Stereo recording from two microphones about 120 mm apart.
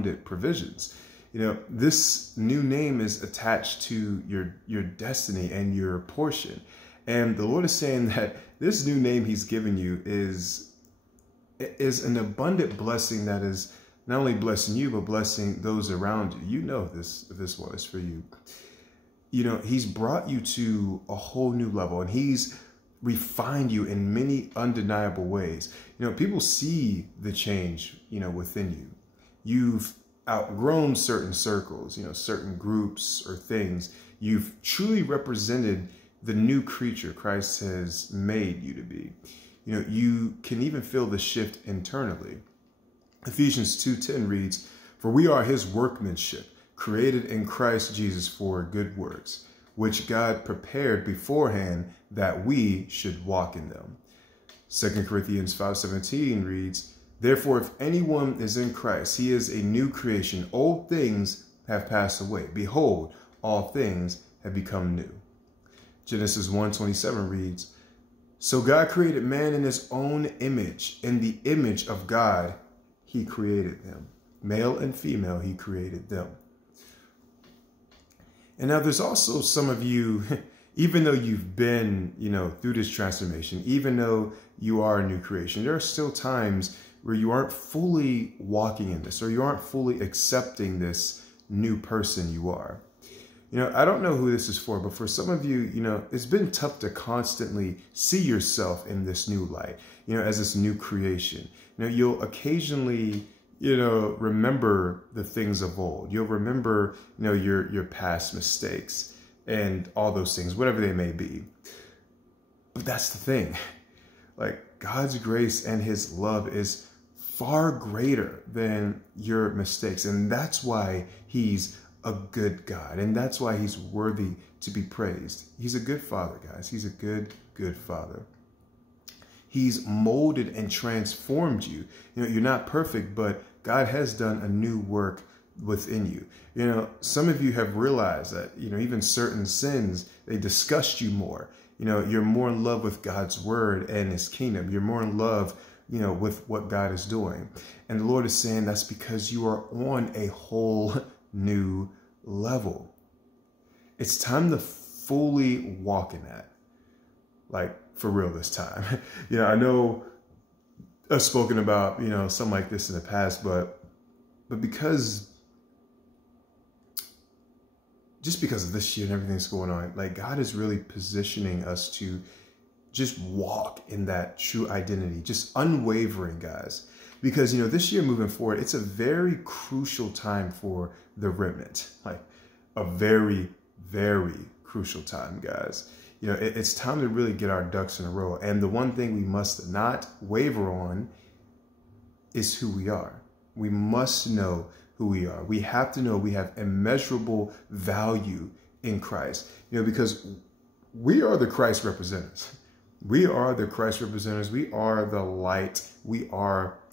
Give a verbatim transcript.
provisions. You know, this new name is attached to your, your destiny and your portion. And the Lord is saying that this new name he's given you is, is an abundant blessing that is not only blessing you, but blessing those around you. You know this, this one is for you. You know, he's brought you to a whole new level, and he's refined you in many undeniable ways. You know, people see the change, you know, within you. You've outgrown certain circles, you know, certain groups or things. You've truly represented the new creature Christ has made you to be. You know, you can even feel the shift internally. Ephesians two ten reads, "For we are his workmanship, created in Christ Jesus for good works, which God prepared beforehand that we should walk in them." Second Corinthians five seventeen reads, "Therefore, if anyone is in Christ, he is a new creation. Old things have passed away. Behold, all things have become new." Genesis one twenty-seven reads, "So God created man in his own image. In the image of God, he created them. Male and female, he created them." And now there's also some of you, even though you've been, you know, through this transformation, even though you are a new creation, there are still times where you aren't fully walking in this, or you aren't fully accepting this new person you are. You know, I don't know who this is for, but for some of you, you know, it's been tough to constantly see yourself in this new light, you know, as this new creation. You know, you'll occasionally, you know, remember the things of old. You'll remember, you know, your, your past mistakes and all those things, whatever they may be. But that's the thing. Like, God's grace and his love is far greater than your mistakes. And that's why he's a good God. And that's why he's worthy to be praised. He's a good father, guys. He's a good, good father. He's molded and transformed you. You know, you're not perfect, but God has done a new work within you. You know, some of you have realized that, you know, even certain sins, they disgust you more. You know, you're more in love with God's word and his kingdom. You're more in love, you know, with what God is doing. And the Lord is saying that's because you are on a whole new level. It's time to fully walk in that. Like, for real this time. You know, I know I've spoken about, you know, something like this in the past, but, but because, just because of this year and everything that's going on, like, God is really positioning us to just walk in that true identity, just unwavering, guys. Because, you know, this year moving forward, it's a very crucial time for the remnant, like a very, very crucial time, guys. You know, it, it's time to really get our ducks in a row. And the one thing we must not waver on is who we are. We must know who we are. We have to know we have immeasurable value in Christ, you know, because we are the Christ representatives. We are the Christ representatives. We are the light. We are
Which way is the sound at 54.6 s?
20° left (ahead or behind).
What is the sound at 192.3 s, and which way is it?
Speech, 20° left (ahead or behind).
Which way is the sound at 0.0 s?
15° left (ahead or behind).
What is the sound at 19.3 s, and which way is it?
Speech, 20° left (ahead or behind).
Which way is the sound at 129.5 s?
20° left (ahead or behind).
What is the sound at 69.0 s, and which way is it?
Speech, 25° left (ahead or behind).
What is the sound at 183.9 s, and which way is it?
Speech, 20° left (ahead or behind).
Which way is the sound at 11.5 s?
20° left (ahead or behind).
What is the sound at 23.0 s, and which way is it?
Speech, 15° left (ahead or behind).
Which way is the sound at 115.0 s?
20° left (ahead or behind).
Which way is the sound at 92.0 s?
15° left (ahead or behind).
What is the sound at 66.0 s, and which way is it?
Speech, 20° left (ahead or behind).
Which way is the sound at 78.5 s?
25° left (ahead or behind).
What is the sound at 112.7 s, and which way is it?
Speech, 20° left (ahead or behind).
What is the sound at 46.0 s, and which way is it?
Speech, 20° left (ahead or behind).